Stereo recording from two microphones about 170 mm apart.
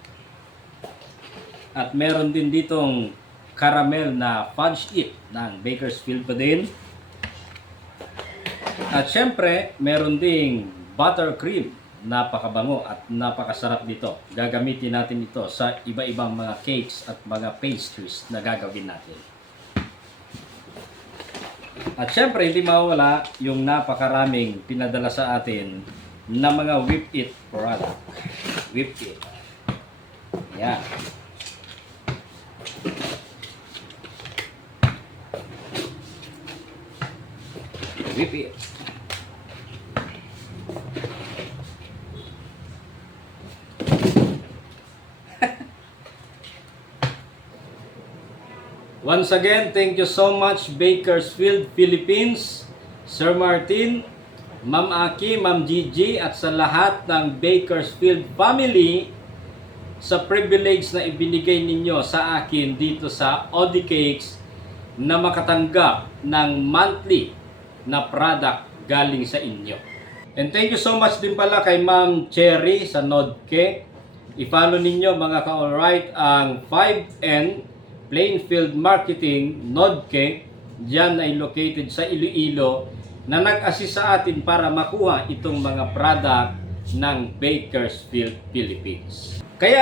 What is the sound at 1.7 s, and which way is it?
Speech, 20° left (ahead or behind).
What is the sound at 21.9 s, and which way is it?
Speech, 20° left (ahead or behind).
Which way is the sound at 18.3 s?
15° left (ahead or behind).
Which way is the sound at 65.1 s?
20° left (ahead or behind).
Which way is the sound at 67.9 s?
20° left (ahead or behind).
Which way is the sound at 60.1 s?
15° left (ahead or behind).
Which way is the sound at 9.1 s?
20° left (ahead or behind).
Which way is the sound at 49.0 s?
20° left (ahead or behind).